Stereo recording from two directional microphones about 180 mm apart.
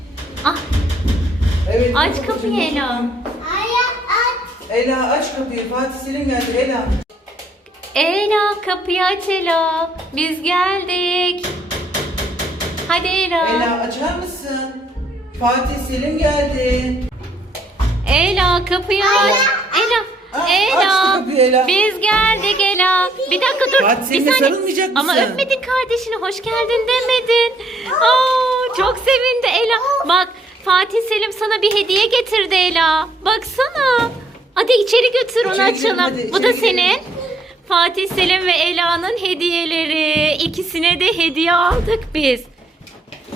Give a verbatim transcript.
Ah. Evet. Aç kapıyı Ela. Aya aç. Ela aç kapıyı. Fatih Selim geldi Ela. Ela kapıyı aç Ela. Biz geldik. Hadi Ela. Ela açar mısın? Fatih Selim geldi. Ela kapıyı aç. Ela. Aa, Ela. Kapıyı, Ela. Biz geldik Ela. Bir dakika dur. Fatih Selim'e sarılmayacak mısın? Ama öpmedin kardeşini. Hoş geldin demedin. Aa, çok sevindi Ela. Bak Fatih Selim sana bir hediye getirdi Ela. Baksana. Hadi içeri götür onu içeri açalım. Hadi, bu da senin. Gidelim. Fatih Selim ve Ela'nın hediyeleri. İkisine de hediye aldık biz.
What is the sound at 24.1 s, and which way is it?
A woman's voice, 5° left (ahead or behind).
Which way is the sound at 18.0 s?
5° right (ahead or behind).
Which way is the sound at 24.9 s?
Centre (ahead or behind).